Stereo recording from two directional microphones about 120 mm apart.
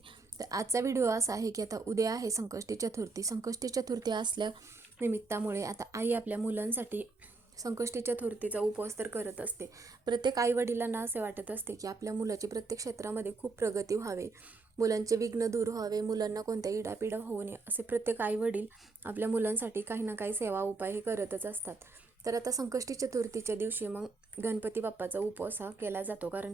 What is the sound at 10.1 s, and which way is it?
Speech, 40° right (ahead or behind).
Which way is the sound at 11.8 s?
25° right (ahead or behind).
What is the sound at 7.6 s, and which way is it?
A woman's voice, 25° right (ahead or behind).